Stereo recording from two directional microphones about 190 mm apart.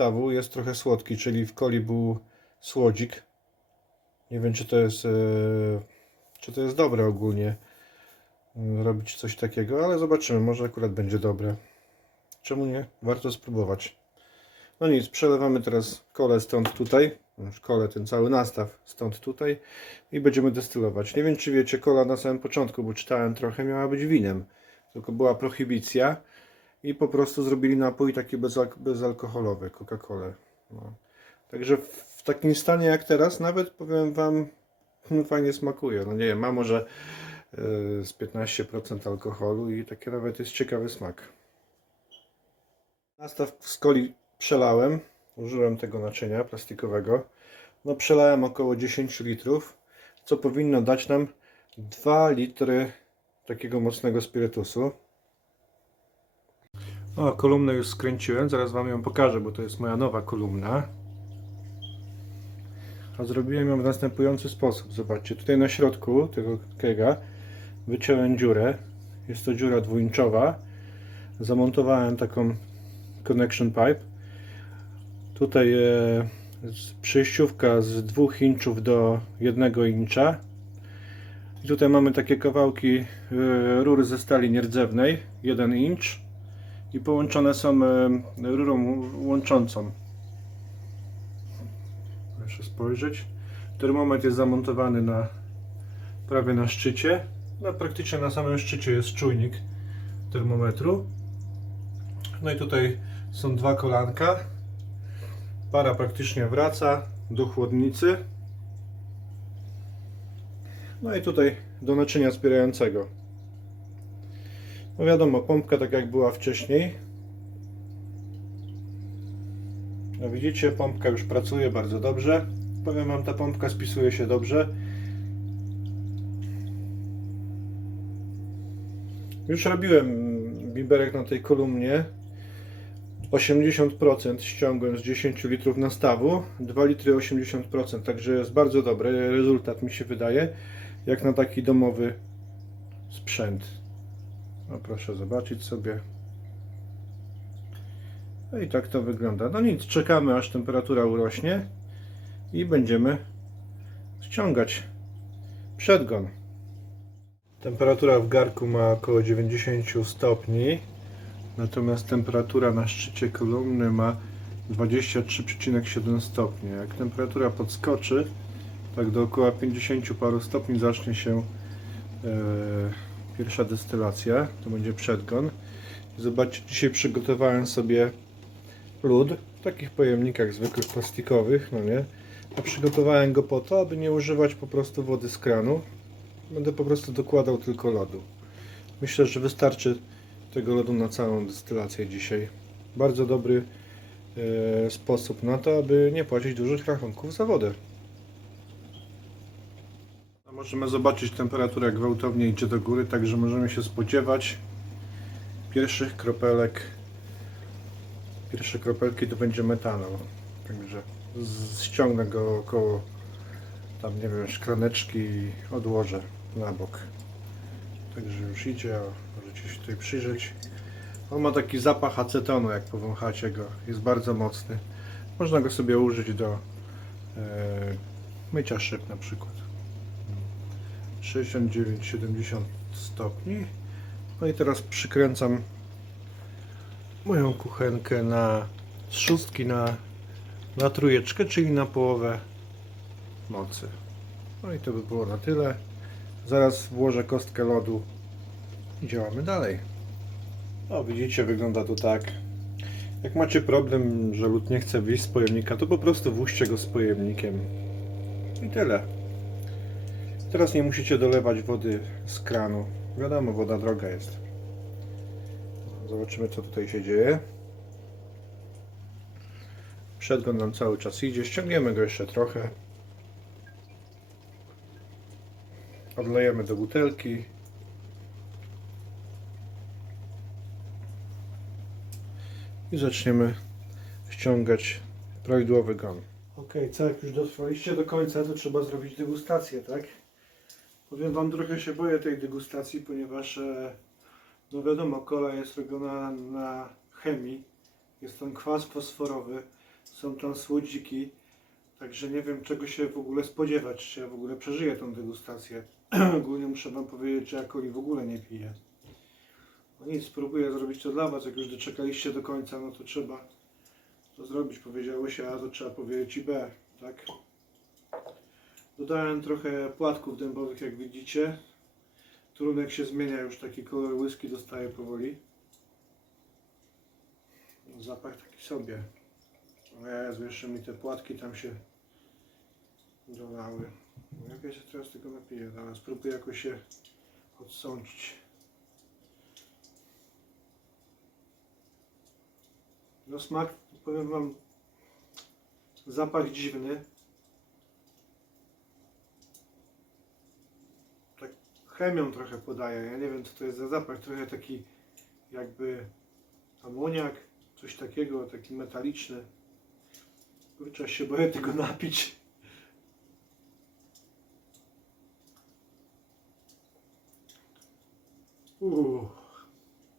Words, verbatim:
zestawu jest trochę słodki, czyli w coli był słodzik. Nie wiem, czy to jest, czy to jest dobre ogólnie robić coś takiego, ale zobaczymy, może akurat będzie dobre. Czemu nie? Warto spróbować. No nic, przelewamy teraz kolę stąd tutaj, kolę, ten cały nastaw stąd tutaj i będziemy destylować. Nie wiem, czy wiecie, kola na samym początku, bo czytałem trochę, miała być winem, tylko była prohibicja i po prostu zrobili napój taki bezalk bezalkoholowy, Coca-Colę. No. Także w takim stanie jak teraz, nawet powiem Wam, no, fajnie smakuje. No nie wiem, ma może yy, z piętnaście procent alkoholu i taki nawet jest ciekawy smak. Nastaw z coli przelałem, użyłem tego naczynia plastikowego. No przelałem około dziesięć litrów, co powinno dać nam dwa litry takiego mocnego spirytusu. O, kolumnę już skręciłem, zaraz Wam ją pokażę, bo to jest moja nowa kolumna. A zrobiłem ją w następujący sposób. Zobaczcie, tutaj na środku tego kega wyciąłem dziurę. Jest to dziura dwuinczowa. Zamontowałem taką connection pipe. Tutaj e, przejściówka z dwóch inczów do jednego incza. I tutaj mamy takie kawałki e, rury ze stali nierdzewnej, jeden incz. I połączone są e, rurą łączącą. Proszę spojrzeć. Termometr jest zamontowany na, prawie na szczycie. No, praktycznie na samym szczycie jest czujnik termometru. No i tutaj są dwa kolanka. Para praktycznie wraca do chłodnicy. No i tutaj do naczynia zbierającego. No wiadomo, pompka tak jak była wcześniej. No widzicie, pompka już pracuje bardzo dobrze. Powiem Wam, ta pompka spisuje się dobrze. Już robiłem bimberek na tej kolumnie. osiemdziesiąt procent ściągłem z dziesięciu litrów nastawu. dwa litry osiemdziesiąt procent, także jest bardzo dobry rezultat, mi się wydaje, jak na taki domowy sprzęt. No proszę zobaczyć sobie. No i tak to wygląda. No nic, czekamy aż temperatura urośnie i będziemy ściągać przedgon. Temperatura w garku ma około dziewięćdziesiąt stopni, natomiast temperatura na szczycie kolumny ma dwadzieścia trzy przecinek siedem stopni. Jak temperatura podskoczy, tak do około pięćdziesięciu paru stopni, zacznie się e, pierwsza destylacja, to będzie przedgon. Zobaczcie, dzisiaj przygotowałem sobie lód w takich pojemnikach zwykłych plastikowych, no nie? A przygotowałem go po to, aby nie używać po prostu wody z kranu. Będę po prostu dokładał tylko lodu. Myślę, że wystarczy tego lodu na całą destylację dzisiaj. Bardzo dobry e, sposób na to, aby nie płacić dużych rachunków za wodę. Możemy zobaczyć temperaturę gwałtownie idzie do góry, także możemy się spodziewać pierwszych kropelek. Pierwsze kropelki to będzie metanol. Także ściągnę go około tam, nie wiem, szklaneczki i odłożę na bok. Także już idzie, możecie się tutaj przyjrzeć. On ma taki zapach acetonu, jak powąchacie go, jest bardzo mocny. Można go sobie użyć do e, mycia szyb na przykład. sześćdziesiąt dziewięć siedemdziesiąt stopni. No i teraz przykręcam moją kuchenkę na z szóstki na, na trójeczkę, czyli na połowę mocy. No i to by było na tyle. Zaraz włożę kostkę lodu i działamy dalej. No widzicie, wygląda to tak. Jak macie problem, że lód nie chce wyjść z pojemnika, to po prostu włóżcie go z pojemnikiem. I tyle. Teraz nie musicie dolewać wody z kranu. Wiadomo, woda droga jest. Zobaczymy, co tutaj się dzieje. Przedgon nam cały czas idzie. Ściągniemy go jeszcze trochę. Odlejemy do butelki. I zaczniemy ściągać prawidłowy gon. Ok, co, jak już dotrwaliście do końca, to trzeba zrobić degustację, tak? Powiem Wam, trochę się boję tej degustacji, ponieważ no wiadomo, kola jest robiona na chemii. Jest tam kwas fosforowy, są tam słodziki. Także nie wiem, czego się w ogóle spodziewać, czy ja w ogóle przeżyję tą degustację. Ogólnie muszę Wam powiedzieć, że ja coli w ogóle nie piję. No nic, spróbuję zrobić to dla Was. Jak już doczekaliście do końca, no to trzeba to zrobić. Powiedziało się A, to trzeba powiedzieć i B, tak? Dodałem trochę płatków dębowych, jak widzicie. Trunek się zmienia, już taki kolor whisky dostaje powoli. Zapach taki sobie. O Jezu, jeszcze mi te płatki tam się dolały. No jak ja się teraz tego napiję? Dobra, spróbuję jakoś się odsączyć. No smak, powiem Wam, zapach dziwny. Tak chemią trochę podaje, ja nie wiem, co to jest za zapach, trochę taki jakby amoniak, coś takiego, taki metaliczny. Kurczę, się boję tego napić. Uuu.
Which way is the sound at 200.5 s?
Centre (ahead or behind).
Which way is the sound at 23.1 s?
5° left (ahead or behind).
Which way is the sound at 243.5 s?
10° left (ahead or behind).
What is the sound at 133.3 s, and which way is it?
Speech, 10° left (ahead or behind).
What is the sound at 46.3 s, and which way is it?
Speech, 5° left (ahead or behind).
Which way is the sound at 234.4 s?
Centre (ahead or behind).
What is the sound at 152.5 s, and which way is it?
Speech, 15° left (ahead or behind).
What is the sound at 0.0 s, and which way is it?
Speech, 25° left (ahead or behind).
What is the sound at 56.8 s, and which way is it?
Speech, centre (ahead or behind).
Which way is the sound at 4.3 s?
25° left (ahead or behind).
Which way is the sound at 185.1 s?
5° left (ahead or behind).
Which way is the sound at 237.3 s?
5° left (ahead or behind).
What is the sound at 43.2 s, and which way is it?
Speech, 15° left (ahead or behind).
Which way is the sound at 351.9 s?
5° left (ahead or behind).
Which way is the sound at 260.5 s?
10° left (ahead or behind).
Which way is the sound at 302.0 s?
5° left (ahead or behind).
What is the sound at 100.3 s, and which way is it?
Speech, centre (ahead or behind).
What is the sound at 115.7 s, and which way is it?
Speech, 10° left (ahead or behind).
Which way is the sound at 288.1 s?
25° right (ahead or behind).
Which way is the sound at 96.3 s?
5° left (ahead or behind).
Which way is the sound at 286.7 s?
40° right (ahead or behind).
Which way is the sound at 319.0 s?
5° left (ahead or behind).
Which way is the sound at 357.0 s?
5° left (ahead or behind).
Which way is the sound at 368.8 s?
10° left (ahead or behind).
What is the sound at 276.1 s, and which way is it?
Speech, 10° left (ahead or behind).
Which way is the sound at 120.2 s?
10° left (ahead or behind).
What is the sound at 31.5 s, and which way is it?
Speech, 10° left (ahead or behind).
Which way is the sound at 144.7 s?
10° left (ahead or behind).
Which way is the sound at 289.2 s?
5° right (ahead or behind).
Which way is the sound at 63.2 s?
10° left (ahead or behind).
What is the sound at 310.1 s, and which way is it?
Speech, 5° left (ahead or behind).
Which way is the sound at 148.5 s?
10° left (ahead or behind).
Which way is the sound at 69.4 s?
10° left (ahead or behind).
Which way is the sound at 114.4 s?
5° left (ahead or behind).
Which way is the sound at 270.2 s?
5° right (ahead or behind).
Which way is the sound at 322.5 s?
Centre (ahead or behind).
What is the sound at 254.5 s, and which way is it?
Speech, 10° left (ahead or behind).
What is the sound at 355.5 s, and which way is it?
Speech, 5° left (ahead or behind).